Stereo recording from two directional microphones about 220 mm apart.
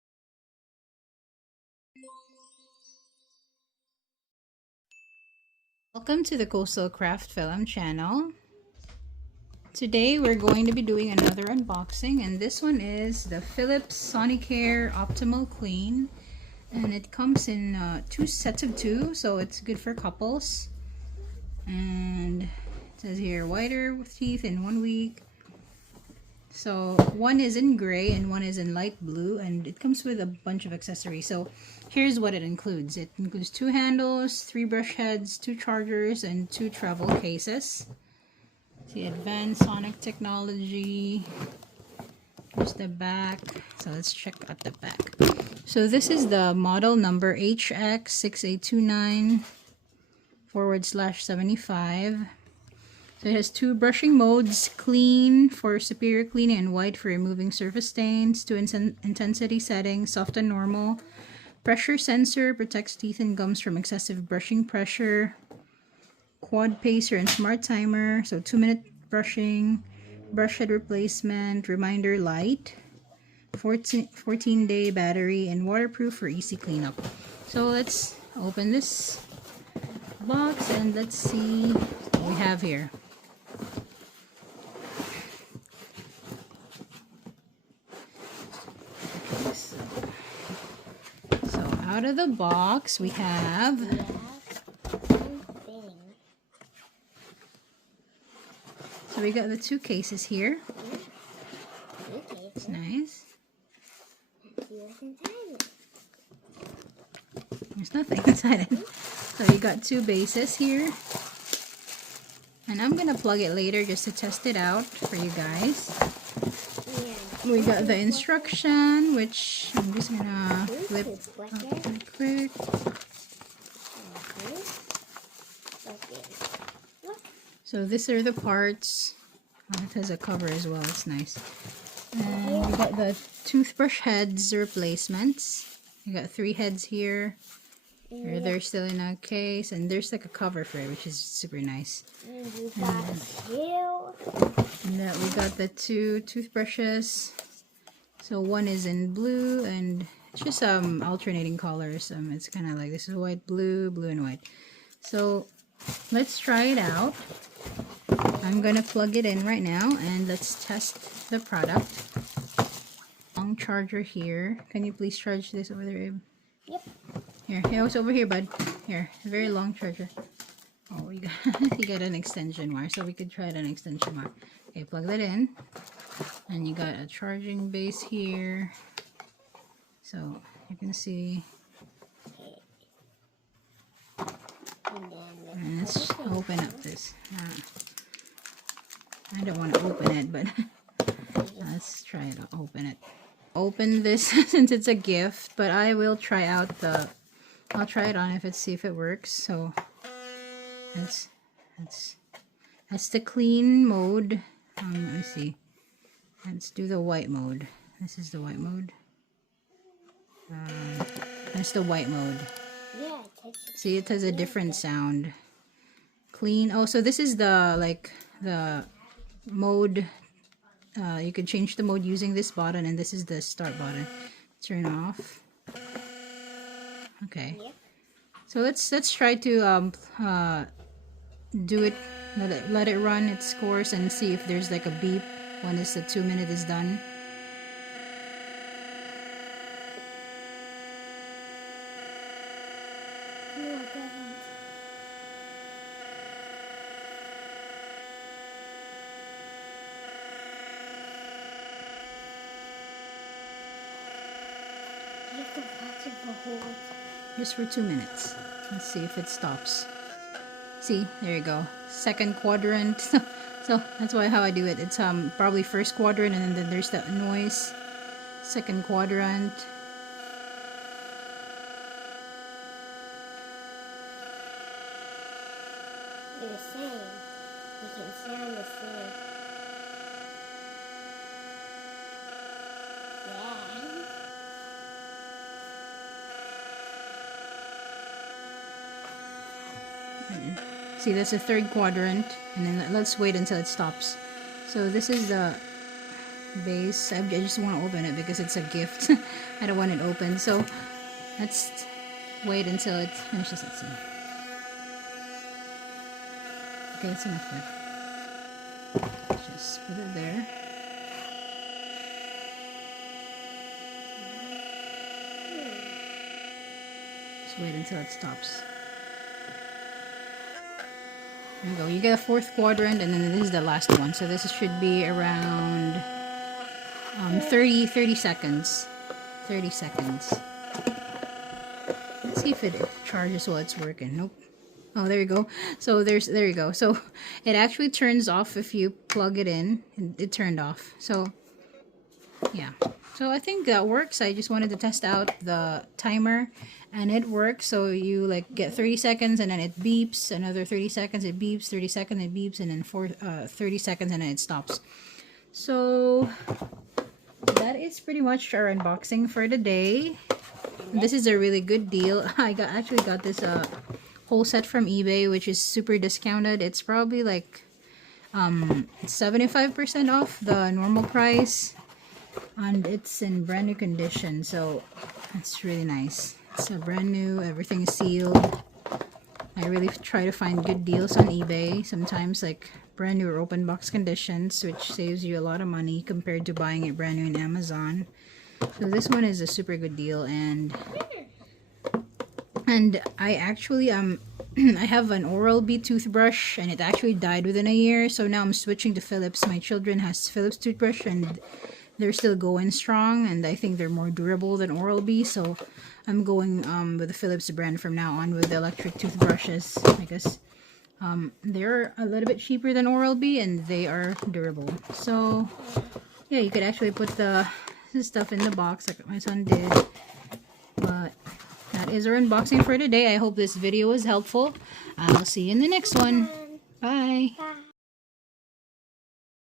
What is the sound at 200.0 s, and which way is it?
Music, 5° left (ahead or behind).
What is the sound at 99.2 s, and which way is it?
Speech, 50° right (ahead or behind).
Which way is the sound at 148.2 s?
45° right (ahead or behind).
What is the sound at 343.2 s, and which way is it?
Speech, 40° right (ahead or behind).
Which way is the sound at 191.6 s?
55° right (ahead or behind).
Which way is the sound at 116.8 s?
Centre (ahead or behind).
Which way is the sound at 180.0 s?
50° right (ahead or behind).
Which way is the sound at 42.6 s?
45° right (ahead or behind).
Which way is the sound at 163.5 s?
50° right (ahead or behind).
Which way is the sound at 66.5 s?
45° right (ahead or behind).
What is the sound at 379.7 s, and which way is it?
Speech, 50° right (ahead or behind).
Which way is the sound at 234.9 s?
10° right (ahead or behind).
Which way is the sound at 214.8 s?
45° right (ahead or behind).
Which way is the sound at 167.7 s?
50° right (ahead or behind).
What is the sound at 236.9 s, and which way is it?
Music, 10° right (ahead or behind).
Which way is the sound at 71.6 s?
45° right (ahead or behind).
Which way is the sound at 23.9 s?
40° right (ahead or behind).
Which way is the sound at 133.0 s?
50° right (ahead or behind).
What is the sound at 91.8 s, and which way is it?
Speech, 40° right (ahead or behind).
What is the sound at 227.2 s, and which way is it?
Speech, 45° right (ahead or behind).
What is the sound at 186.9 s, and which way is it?
Speech, 50° right (ahead or behind).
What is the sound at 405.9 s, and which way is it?
Speech, 45° right (ahead or behind).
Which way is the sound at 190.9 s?
15° right (ahead or behind).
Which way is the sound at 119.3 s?
45° right (ahead or behind).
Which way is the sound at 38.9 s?
35° right (ahead or behind).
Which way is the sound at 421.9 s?
55° right (ahead or behind).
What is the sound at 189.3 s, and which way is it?
Speech, 50° right (ahead or behind).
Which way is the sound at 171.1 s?
55° right (ahead or behind).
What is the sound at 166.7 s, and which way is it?
Speech, 20° right (ahead or behind).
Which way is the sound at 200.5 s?
15° right (ahead or behind).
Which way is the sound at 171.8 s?
45° right (ahead or behind).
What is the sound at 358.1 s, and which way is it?
Speech, 55° right (ahead or behind).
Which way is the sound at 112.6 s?
45° right (ahead or behind).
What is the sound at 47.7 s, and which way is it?
Speech, 45° right (ahead or behind).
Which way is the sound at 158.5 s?
45° right (ahead or behind).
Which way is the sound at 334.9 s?
45° right (ahead or behind).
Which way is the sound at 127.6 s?
45° right (ahead or behind).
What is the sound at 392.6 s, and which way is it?
Speech, 45° right (ahead or behind).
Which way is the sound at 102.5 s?
45° right (ahead or behind).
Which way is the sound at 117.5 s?
50° right (ahead or behind).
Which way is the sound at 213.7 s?
45° right (ahead or behind).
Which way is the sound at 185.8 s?
50° right (ahead or behind).